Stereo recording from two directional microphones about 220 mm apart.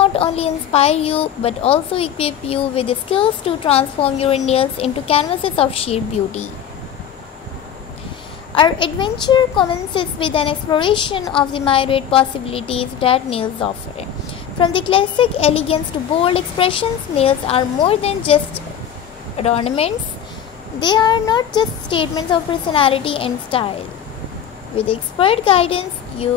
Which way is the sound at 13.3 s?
25° left (ahead or behind).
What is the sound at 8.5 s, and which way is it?
A woman's voice, 20° left (ahead or behind).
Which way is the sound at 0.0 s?
25° left (ahead or behind).